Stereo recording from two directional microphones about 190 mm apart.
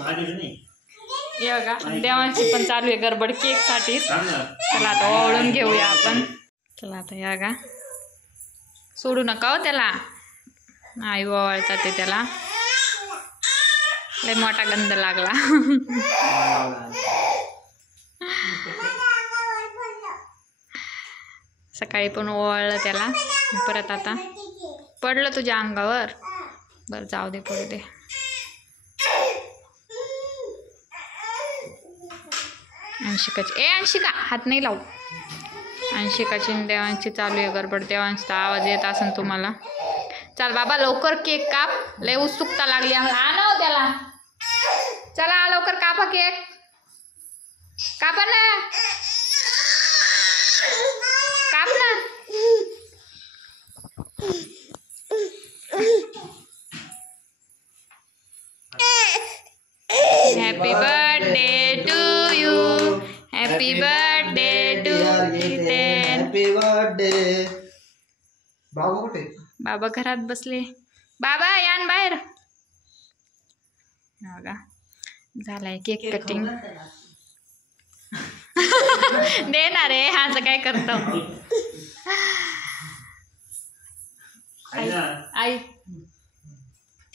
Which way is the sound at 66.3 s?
65° right (ahead or behind).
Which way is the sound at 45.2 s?
15° right (ahead or behind).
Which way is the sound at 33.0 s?
Centre (ahead or behind).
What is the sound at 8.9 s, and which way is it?
Speech, 15° right (ahead or behind).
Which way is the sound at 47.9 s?
20° right (ahead or behind).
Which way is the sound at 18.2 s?
Centre (ahead or behind).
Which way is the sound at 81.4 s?
10° right (ahead or behind).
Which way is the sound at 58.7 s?
25° right (ahead or behind).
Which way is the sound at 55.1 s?
30° right (ahead or behind).